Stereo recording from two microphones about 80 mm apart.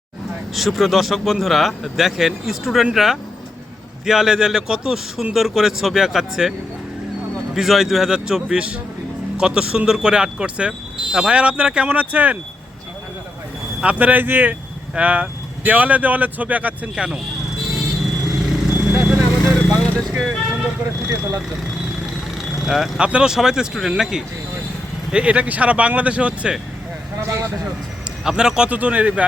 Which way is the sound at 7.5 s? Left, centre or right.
Centre.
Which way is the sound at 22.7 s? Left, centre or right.
Centre.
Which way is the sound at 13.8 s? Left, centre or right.
Centre.